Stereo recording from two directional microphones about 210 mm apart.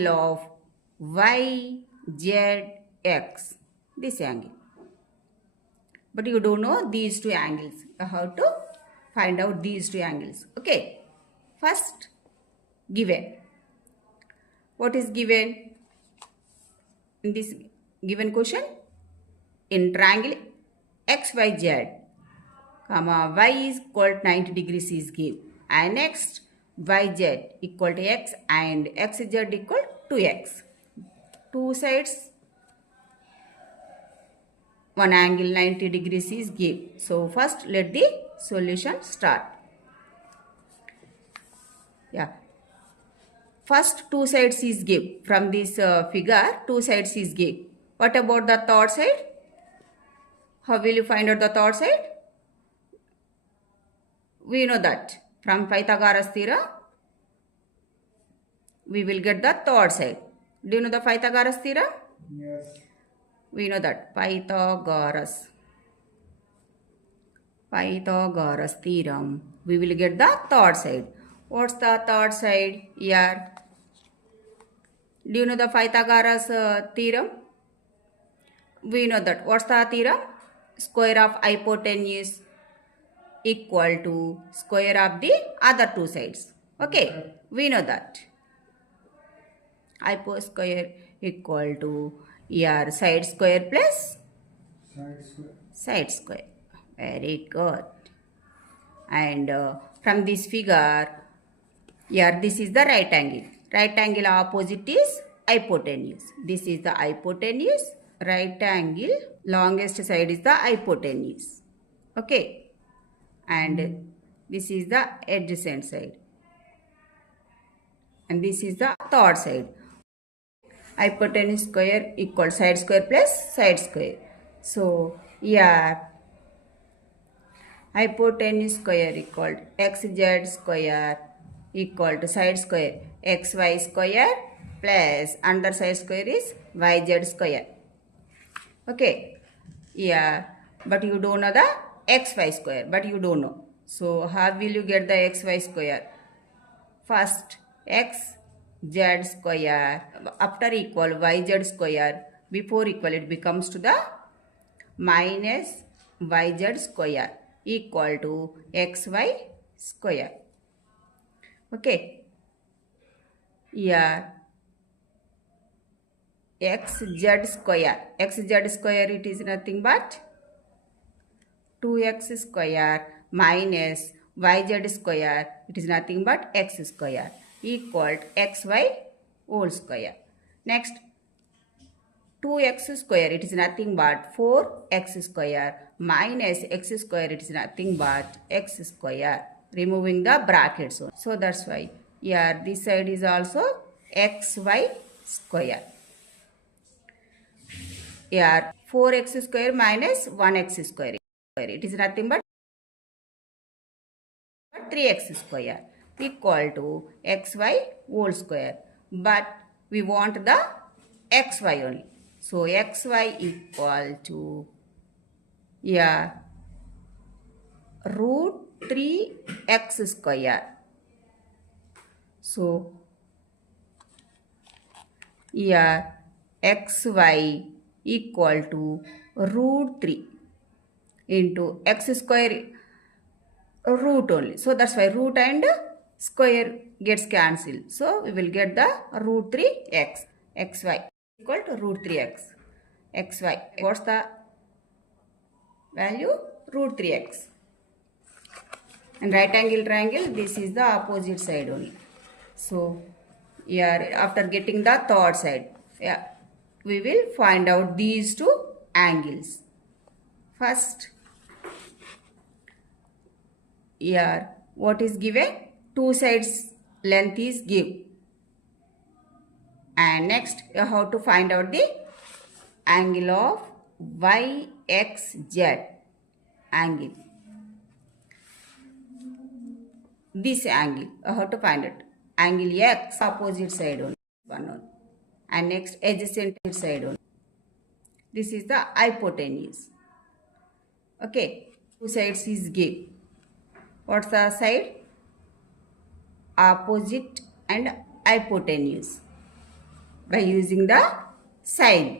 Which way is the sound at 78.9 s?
45° right (ahead or behind).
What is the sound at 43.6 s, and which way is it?
A woman's voice, 45° right (ahead or behind).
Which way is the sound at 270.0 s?
45° right (ahead or behind).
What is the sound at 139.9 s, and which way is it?
Speech, 45° right (ahead or behind).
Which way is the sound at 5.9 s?
45° right (ahead or behind).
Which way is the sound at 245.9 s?
45° right (ahead or behind).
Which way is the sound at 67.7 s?
50° right (ahead or behind).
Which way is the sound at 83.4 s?
45° right (ahead or behind).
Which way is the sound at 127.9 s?
45° right (ahead or behind).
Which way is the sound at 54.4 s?
45° right (ahead or behind).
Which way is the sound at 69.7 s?
45° right (ahead or behind).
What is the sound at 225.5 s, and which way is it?
A woman's voice, 45° right (ahead or behind).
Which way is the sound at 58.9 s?
45° right (ahead or behind).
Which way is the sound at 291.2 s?
45° right (ahead or behind).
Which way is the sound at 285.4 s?
45° right (ahead or behind).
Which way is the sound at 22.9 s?
45° right (ahead or behind).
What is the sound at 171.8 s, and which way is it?
A woman's voice, 45° right (ahead or behind).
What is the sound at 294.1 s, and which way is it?
A woman's voice, 45° right (ahead or behind).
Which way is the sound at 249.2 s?
45° right (ahead or behind).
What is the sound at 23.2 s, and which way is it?
A woman's voice, 45° right (ahead or behind).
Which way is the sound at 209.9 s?
45° right (ahead or behind).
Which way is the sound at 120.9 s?
45° right (ahead or behind).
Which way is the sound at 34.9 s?
45° right (ahead or behind).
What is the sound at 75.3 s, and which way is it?
Speech, 45° right (ahead or behind).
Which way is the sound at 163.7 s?
45° right (ahead or behind).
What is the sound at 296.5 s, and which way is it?
A woman's voice, 45° right (ahead or behind).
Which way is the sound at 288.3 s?
45° right (ahead or behind).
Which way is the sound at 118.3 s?
45° right (ahead or behind).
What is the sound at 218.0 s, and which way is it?
A woman's voice, 50° right (ahead or behind).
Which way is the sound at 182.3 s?
45° right (ahead or behind).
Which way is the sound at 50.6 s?
45° right (ahead or behind).